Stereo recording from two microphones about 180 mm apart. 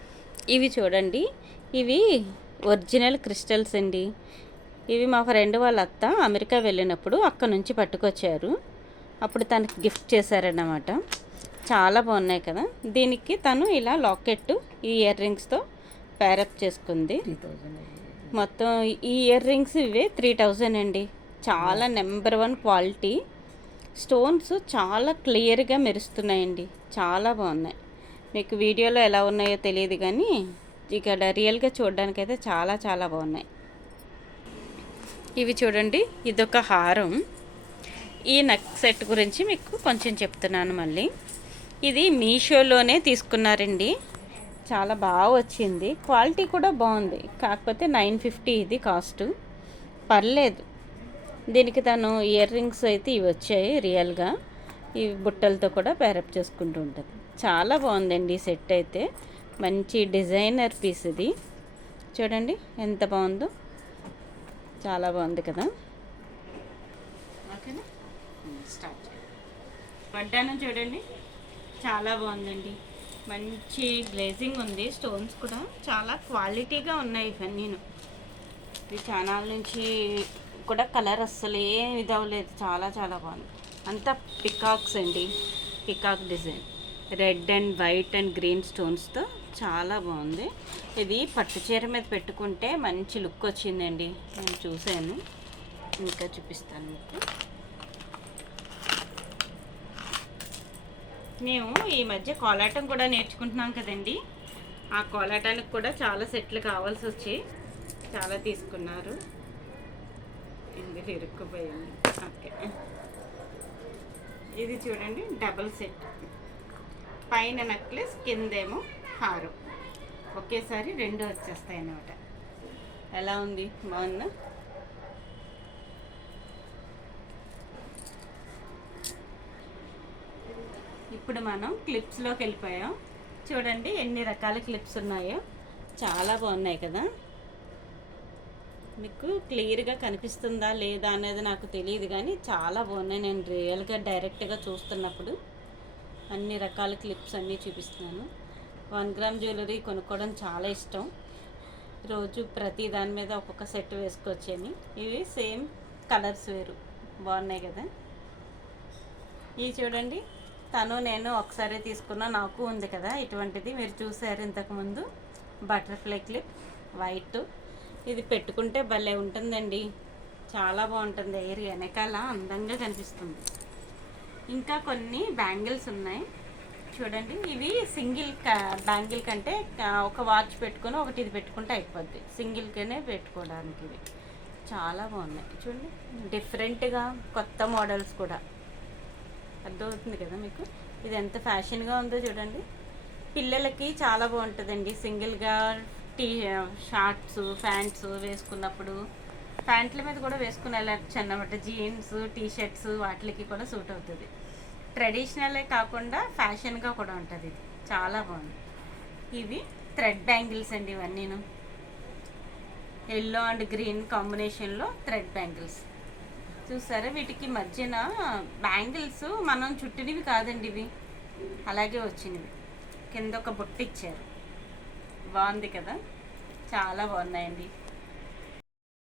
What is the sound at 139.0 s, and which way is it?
A woman's voice, 40° right (ahead or behind).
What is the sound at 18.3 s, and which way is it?
A woman's voice, centre (ahead or behind).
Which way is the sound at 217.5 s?
Centre (ahead or behind).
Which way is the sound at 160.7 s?
20° right (ahead or behind).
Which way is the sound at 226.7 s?
Centre (ahead or behind).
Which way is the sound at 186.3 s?
10° right (ahead or behind).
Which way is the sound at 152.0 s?
25° right (ahead or behind).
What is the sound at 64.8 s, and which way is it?
A woman's voice, 5° right (ahead or behind).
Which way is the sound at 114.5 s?
10° right (ahead or behind).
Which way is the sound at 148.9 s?
30° right (ahead or behind).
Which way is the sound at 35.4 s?
Centre (ahead or behind).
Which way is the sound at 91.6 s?
65° right (ahead or behind).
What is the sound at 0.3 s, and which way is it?
A woman's voice, centre (ahead or behind).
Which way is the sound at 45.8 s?
10° right (ahead or behind).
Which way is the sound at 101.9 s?
15° right (ahead or behind).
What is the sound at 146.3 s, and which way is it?
A woman's voice, 30° right (ahead or behind).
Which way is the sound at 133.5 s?
15° right (ahead or behind).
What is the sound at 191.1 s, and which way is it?
A woman's voice, 15° right (ahead or behind).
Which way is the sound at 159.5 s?
20° right (ahead or behind).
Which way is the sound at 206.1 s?
Centre (ahead or behind).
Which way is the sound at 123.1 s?
20° right (ahead or behind).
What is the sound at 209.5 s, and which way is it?
A woman's voice, 5° left (ahead or behind).